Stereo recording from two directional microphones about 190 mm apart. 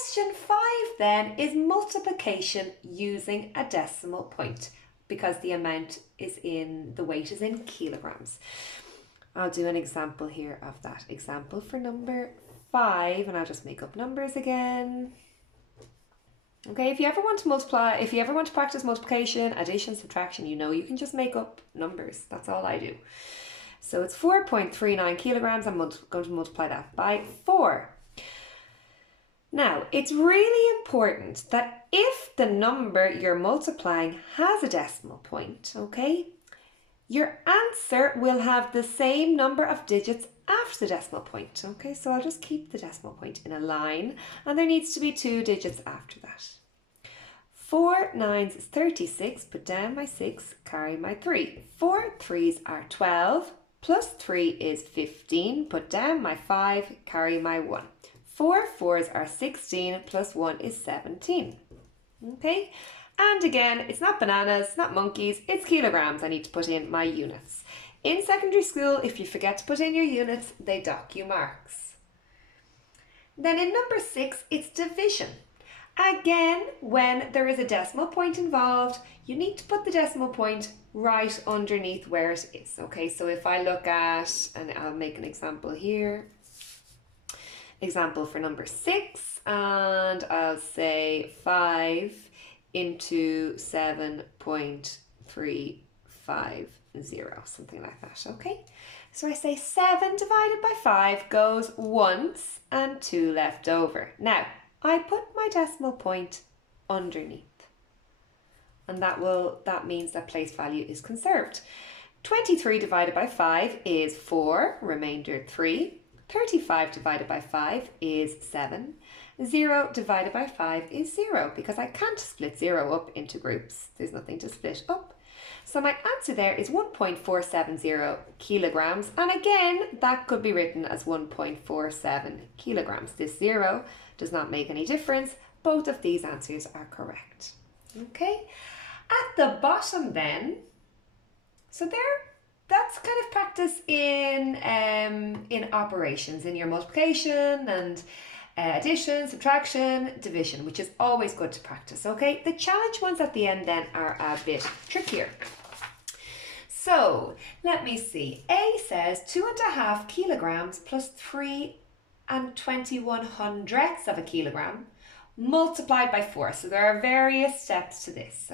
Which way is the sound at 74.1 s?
45° left (ahead or behind).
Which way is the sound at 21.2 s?
30° left (ahead or behind).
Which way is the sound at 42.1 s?
30° left (ahead or behind).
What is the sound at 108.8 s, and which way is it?
Speech, 35° left (ahead or behind).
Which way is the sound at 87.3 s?
30° left (ahead or behind).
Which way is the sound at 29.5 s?
30° left (ahead or behind).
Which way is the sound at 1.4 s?
50° left (ahead or behind).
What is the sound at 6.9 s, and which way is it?
Speech, 45° left (ahead or behind).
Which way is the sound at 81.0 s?
45° left (ahead or behind).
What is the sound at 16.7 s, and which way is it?
Speech, 30° left (ahead or behind).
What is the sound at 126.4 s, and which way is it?
Speech, 30° left (ahead or behind).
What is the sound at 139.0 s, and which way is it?
Speech, 45° left (ahead or behind).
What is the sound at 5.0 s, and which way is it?
A woman's voice, 45° left (ahead or behind).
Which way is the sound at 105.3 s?
30° left (ahead or behind).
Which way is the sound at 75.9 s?
45° left (ahead or behind).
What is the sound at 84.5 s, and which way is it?
Speech, 35° left (ahead or behind).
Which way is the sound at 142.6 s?
45° left (ahead or behind).